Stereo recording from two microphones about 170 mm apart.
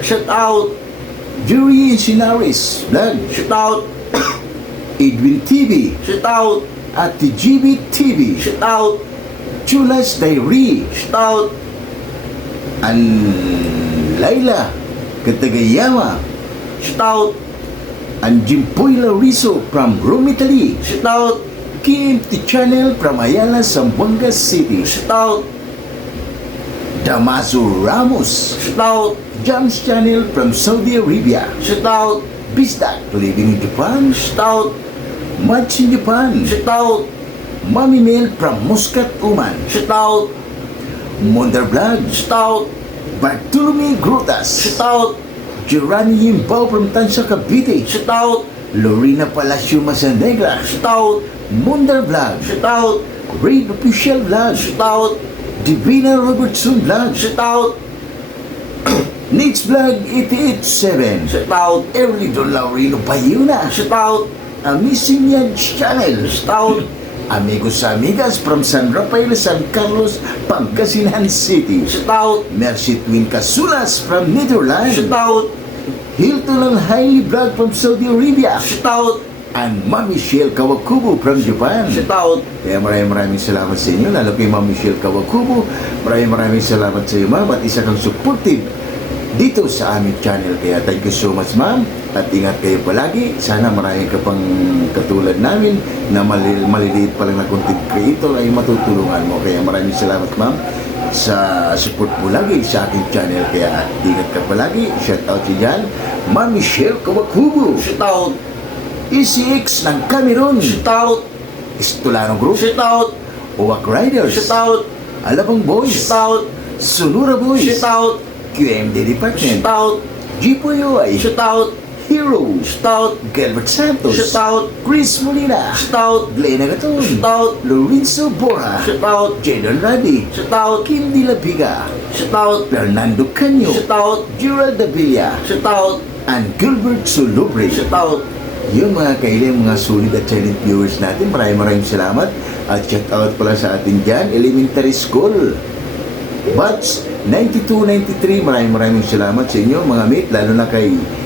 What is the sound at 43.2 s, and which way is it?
Music, 20° right (ahead or behind).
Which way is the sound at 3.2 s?
10° left (ahead or behind).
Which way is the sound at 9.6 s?
20° right (ahead or behind).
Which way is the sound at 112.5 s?
10° left (ahead or behind).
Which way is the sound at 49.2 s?
15° right (ahead or behind).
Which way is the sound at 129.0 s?
10° left (ahead or behind).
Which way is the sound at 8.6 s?
10° left (ahead or behind).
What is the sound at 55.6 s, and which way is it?
Speech, 15° right (ahead or behind).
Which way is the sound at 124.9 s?
15° right (ahead or behind).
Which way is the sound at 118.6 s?
15° right (ahead or behind).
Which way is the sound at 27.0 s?
15° right (ahead or behind).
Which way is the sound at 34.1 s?
10° left (ahead or behind).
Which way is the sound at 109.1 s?
20° right (ahead or behind).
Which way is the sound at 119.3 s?
10° left (ahead or behind).